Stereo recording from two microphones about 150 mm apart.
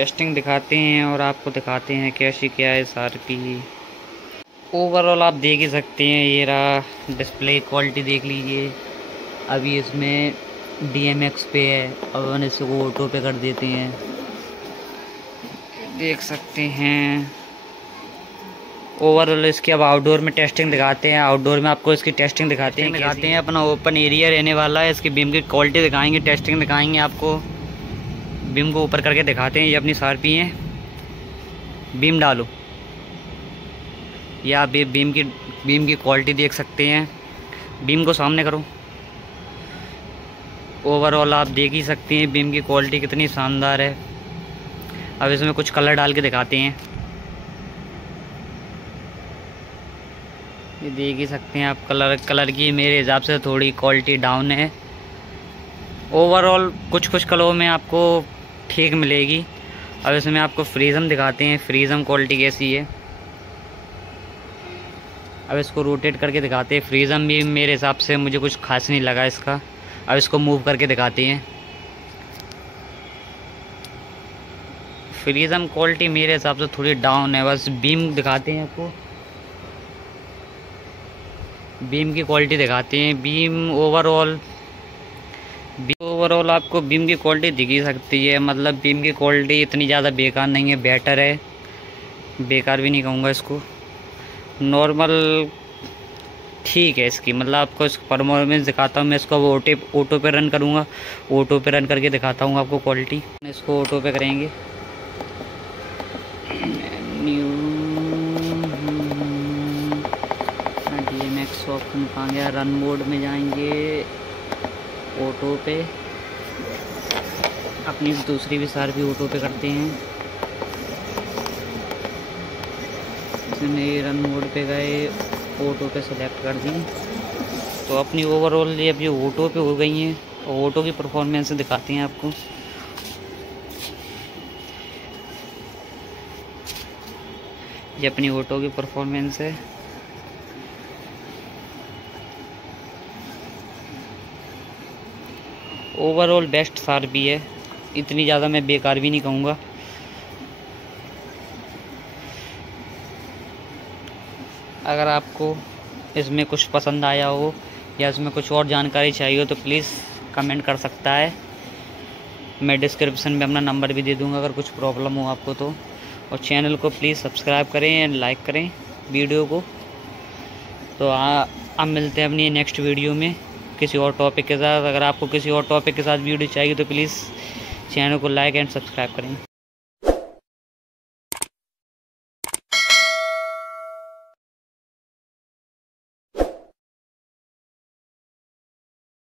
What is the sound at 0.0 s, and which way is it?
Speech, 15° left (ahead or behind).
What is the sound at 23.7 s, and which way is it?
Speech, 15° left (ahead or behind).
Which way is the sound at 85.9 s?
10° left (ahead or behind).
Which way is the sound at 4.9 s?
15° left (ahead or behind).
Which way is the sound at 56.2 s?
10° left (ahead or behind).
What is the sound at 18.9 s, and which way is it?
Speech, 5° left (ahead or behind).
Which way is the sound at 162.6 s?
Centre (ahead or behind).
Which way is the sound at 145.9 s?
5° left (ahead or behind).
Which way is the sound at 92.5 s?
10° left (ahead or behind).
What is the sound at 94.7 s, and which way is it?
Speech, 10° left (ahead or behind).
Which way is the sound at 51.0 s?
5° right (ahead or behind).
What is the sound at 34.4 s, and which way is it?
Speech, 15° left (ahead or behind).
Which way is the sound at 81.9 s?
5° right (ahead or behind).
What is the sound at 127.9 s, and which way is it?
Speech, 10° right (ahead or behind).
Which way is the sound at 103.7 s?
5° right (ahead or behind).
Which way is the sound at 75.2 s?
10° left (ahead or behind).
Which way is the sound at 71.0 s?
15° left (ahead or behind).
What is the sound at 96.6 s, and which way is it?
Speech, 15° left (ahead or behind).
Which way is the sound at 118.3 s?
5° right (ahead or behind).